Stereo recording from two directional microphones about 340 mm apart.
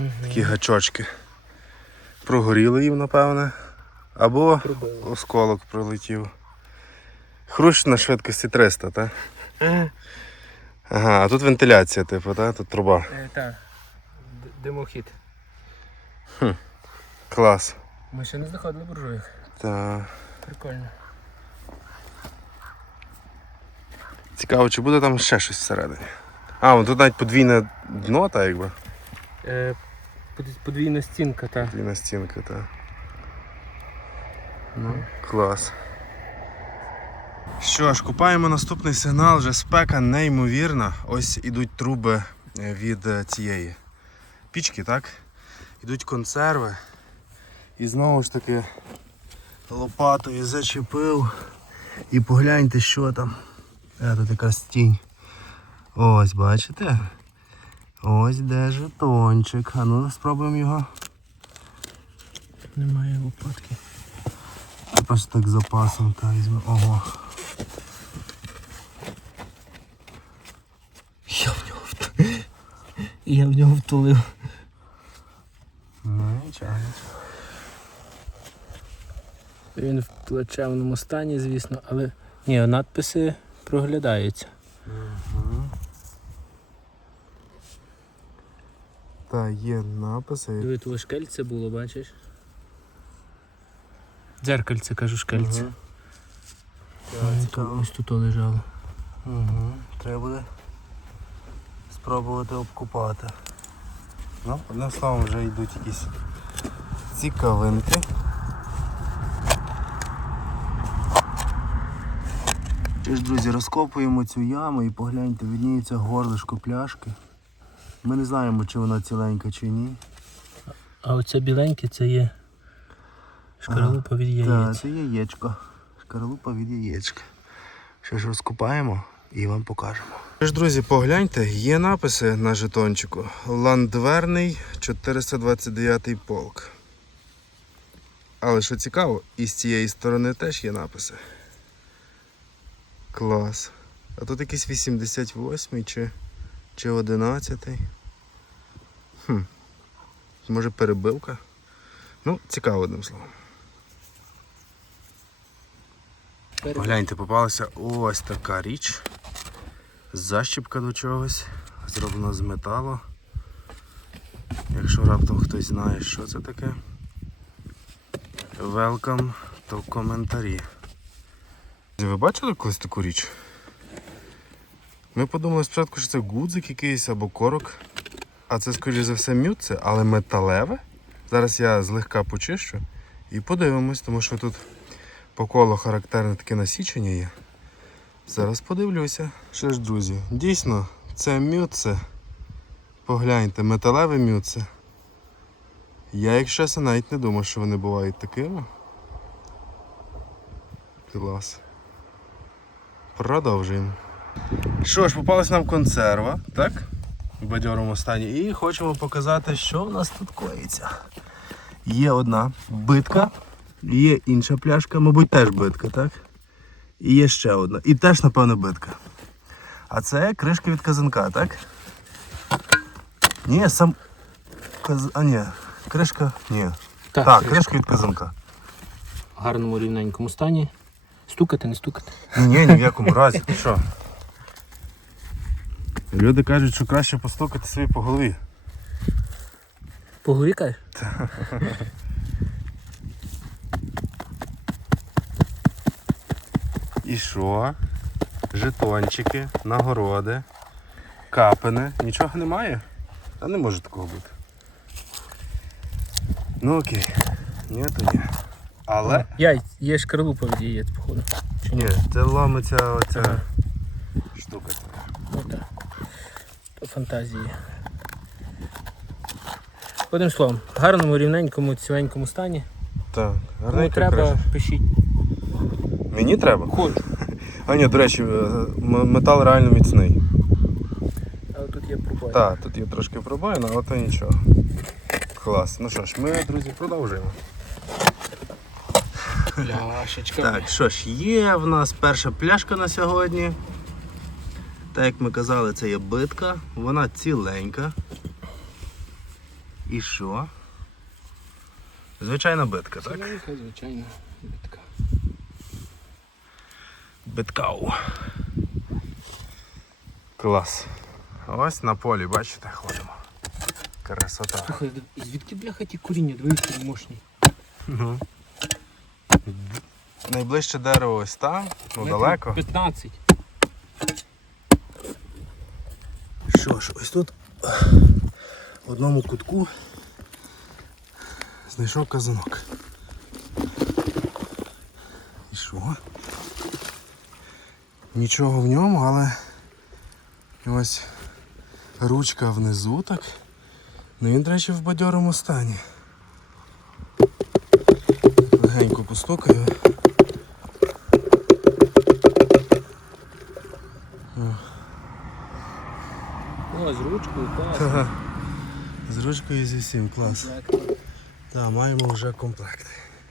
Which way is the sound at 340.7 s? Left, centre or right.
Centre.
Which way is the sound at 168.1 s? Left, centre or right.
Centre.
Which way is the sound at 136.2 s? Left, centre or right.
Centre.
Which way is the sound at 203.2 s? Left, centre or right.
Centre.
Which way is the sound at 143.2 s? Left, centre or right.
Centre.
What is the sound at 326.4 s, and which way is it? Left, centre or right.
Speech, centre.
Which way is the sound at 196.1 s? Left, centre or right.
Centre.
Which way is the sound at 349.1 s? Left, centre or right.
Centre.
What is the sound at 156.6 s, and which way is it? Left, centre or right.
Speech, centre.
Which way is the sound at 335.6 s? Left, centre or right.
Centre.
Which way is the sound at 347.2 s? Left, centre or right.
Centre.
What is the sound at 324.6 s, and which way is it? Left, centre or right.
Chop, centre.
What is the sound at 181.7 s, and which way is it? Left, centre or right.
Speech, centre.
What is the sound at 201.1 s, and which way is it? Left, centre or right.
Speech, centre.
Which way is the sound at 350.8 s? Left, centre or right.
Centre.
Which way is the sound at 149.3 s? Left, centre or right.
Centre.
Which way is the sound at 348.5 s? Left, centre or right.
Centre.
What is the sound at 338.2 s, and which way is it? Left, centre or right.
Speech, centre.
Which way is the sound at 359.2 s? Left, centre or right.
Centre.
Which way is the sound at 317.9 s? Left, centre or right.
Centre.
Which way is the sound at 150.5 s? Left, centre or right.
Centre.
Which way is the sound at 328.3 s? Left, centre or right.
Centre.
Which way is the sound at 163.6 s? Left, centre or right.
Centre.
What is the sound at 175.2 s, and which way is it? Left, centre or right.
Speech, centre.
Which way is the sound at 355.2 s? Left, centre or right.
Centre.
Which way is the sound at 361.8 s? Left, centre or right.
Centre.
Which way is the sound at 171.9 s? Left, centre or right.
Centre.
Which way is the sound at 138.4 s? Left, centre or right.
Centre.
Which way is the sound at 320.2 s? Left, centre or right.
Centre.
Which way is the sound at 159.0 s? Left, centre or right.
Centre.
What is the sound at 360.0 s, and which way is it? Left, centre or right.
Speech, left.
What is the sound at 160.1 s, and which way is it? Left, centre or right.
Speech, centre.